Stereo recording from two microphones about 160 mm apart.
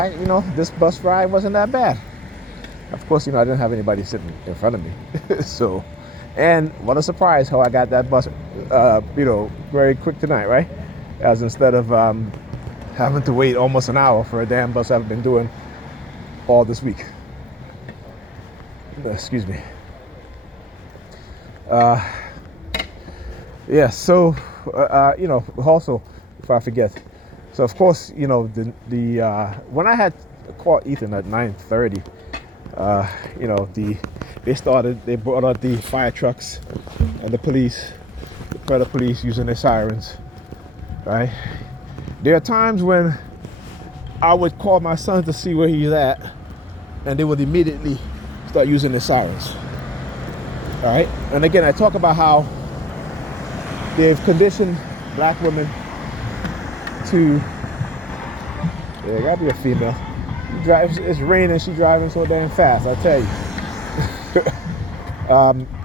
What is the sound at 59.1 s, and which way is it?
Speech, 50° right (ahead or behind).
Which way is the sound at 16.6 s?
65° right (ahead or behind).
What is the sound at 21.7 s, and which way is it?
Speech, 65° right (ahead or behind).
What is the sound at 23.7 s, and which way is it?
Speech, 70° right (ahead or behind).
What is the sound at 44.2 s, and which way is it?
Speech, 55° right (ahead or behind).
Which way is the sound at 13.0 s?
70° right (ahead or behind).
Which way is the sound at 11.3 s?
35° right (ahead or behind).